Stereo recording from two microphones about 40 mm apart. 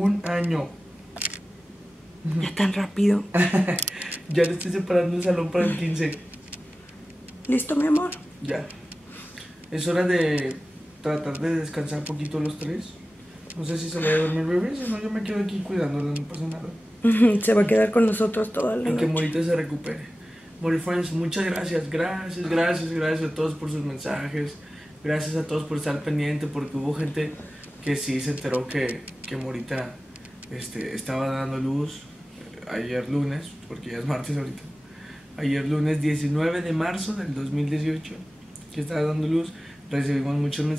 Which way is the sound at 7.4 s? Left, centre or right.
Left.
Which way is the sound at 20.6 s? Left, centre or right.
Centre.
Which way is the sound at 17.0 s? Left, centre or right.
Left.